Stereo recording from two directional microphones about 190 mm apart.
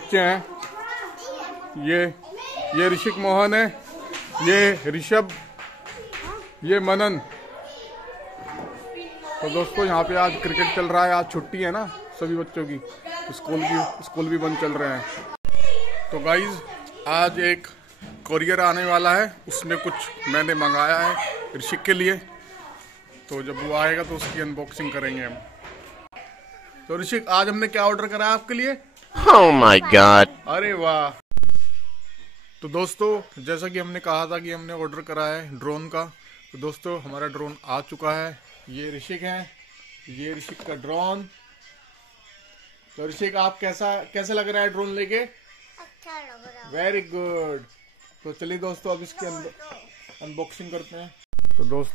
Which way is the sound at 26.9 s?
5° right (ahead or behind).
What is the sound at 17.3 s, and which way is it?
A man's voice, centre (ahead or behind).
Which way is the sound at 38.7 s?
35° right (ahead or behind).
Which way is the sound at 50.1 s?
35° right (ahead or behind).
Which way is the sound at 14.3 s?
Centre (ahead or behind).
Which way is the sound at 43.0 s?
35° right (ahead or behind).